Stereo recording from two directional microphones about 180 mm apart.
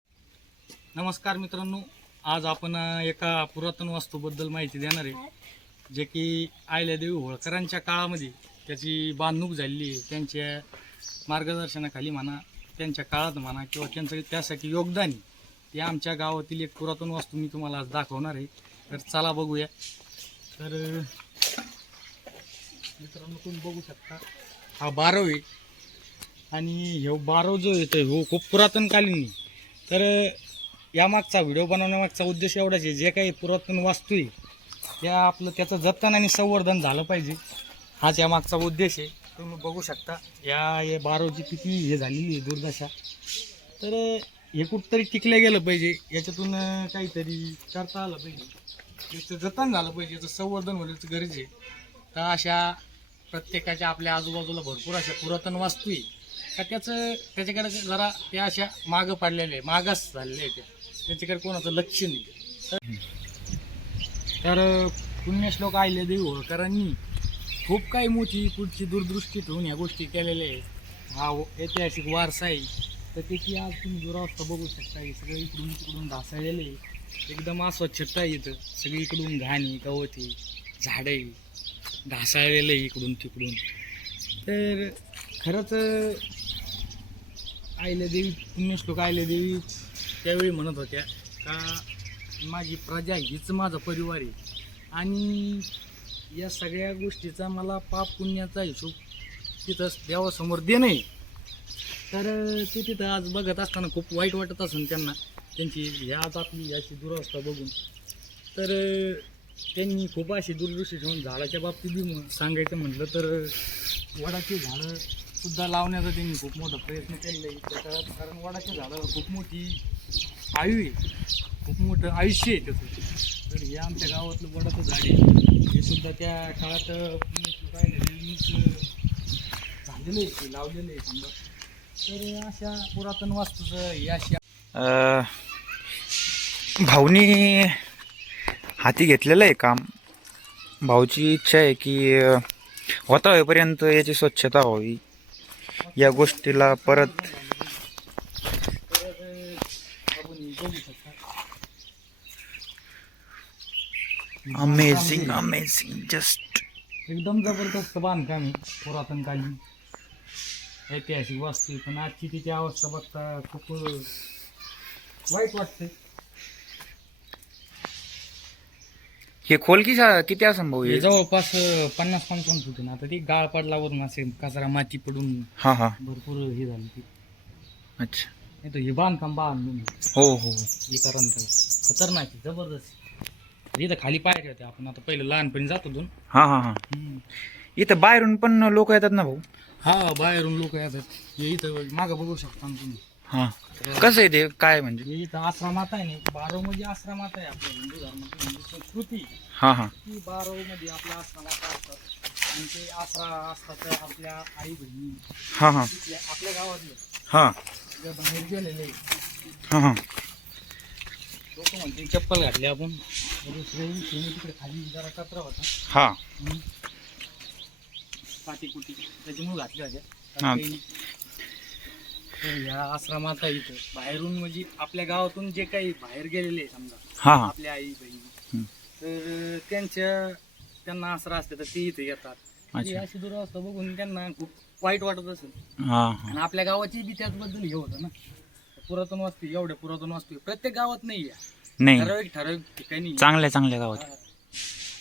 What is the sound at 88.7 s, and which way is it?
Speech, 30° left (ahead or behind).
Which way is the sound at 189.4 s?
75° left (ahead or behind).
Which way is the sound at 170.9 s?
65° left (ahead or behind).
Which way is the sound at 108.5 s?
30° left (ahead or behind).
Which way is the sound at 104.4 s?
30° left (ahead or behind).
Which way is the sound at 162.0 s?
30° left (ahead or behind).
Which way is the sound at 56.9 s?
5° left (ahead or behind).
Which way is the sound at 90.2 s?
35° left (ahead or behind).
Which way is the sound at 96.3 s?
40° left (ahead or behind).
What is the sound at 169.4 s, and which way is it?
Speech, 10° left (ahead or behind).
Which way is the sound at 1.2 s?
Centre (ahead or behind).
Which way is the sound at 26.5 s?
60° left (ahead or behind).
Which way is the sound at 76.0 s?
20° left (ahead or behind).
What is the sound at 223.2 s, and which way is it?
Speech, 20° left (ahead or behind).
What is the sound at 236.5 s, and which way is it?
Speech, 20° left (ahead or behind).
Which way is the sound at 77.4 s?
60° left (ahead or behind).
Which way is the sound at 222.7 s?
35° left (ahead or behind).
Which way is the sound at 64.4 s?
60° left (ahead or behind).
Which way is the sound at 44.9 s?
75° left (ahead or behind).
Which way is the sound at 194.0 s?
25° left (ahead or behind).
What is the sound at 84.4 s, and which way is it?
Speech, 70° left (ahead or behind).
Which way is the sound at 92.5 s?
20° left (ahead or behind).